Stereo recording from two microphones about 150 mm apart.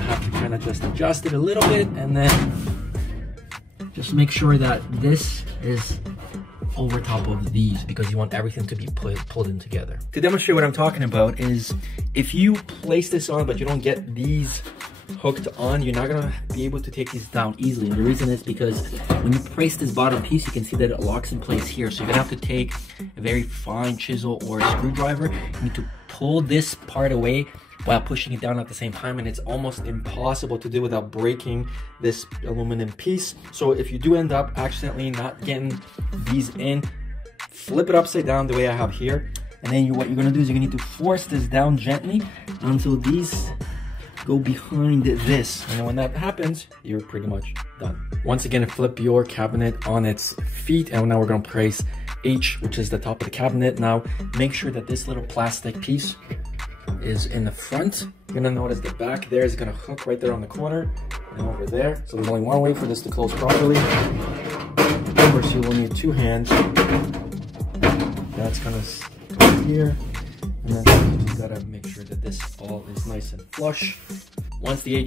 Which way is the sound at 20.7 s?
20° left (ahead or behind).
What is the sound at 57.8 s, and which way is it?
Speech, 35° left (ahead or behind).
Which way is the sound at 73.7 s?
20° left (ahead or behind).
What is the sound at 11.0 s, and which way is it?
Speech, centre (ahead or behind).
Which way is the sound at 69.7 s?
Centre (ahead or behind).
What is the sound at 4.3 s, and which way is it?
Speech, centre (ahead or behind).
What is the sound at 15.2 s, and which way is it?
Speech, centre (ahead or behind).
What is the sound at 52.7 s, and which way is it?
Speech, 10° left (ahead or behind).